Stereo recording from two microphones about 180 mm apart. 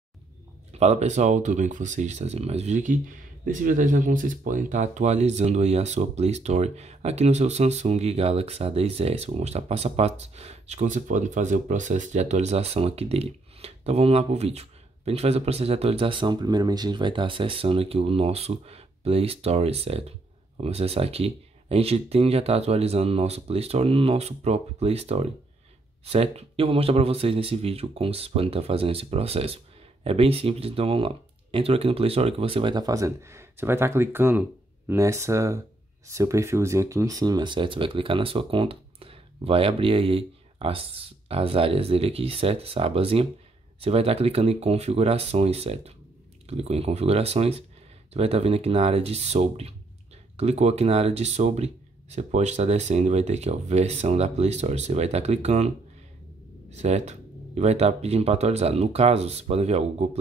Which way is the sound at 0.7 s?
35° right (ahead or behind).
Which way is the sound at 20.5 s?
35° right (ahead or behind).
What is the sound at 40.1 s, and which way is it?
Speech, 30° right (ahead or behind).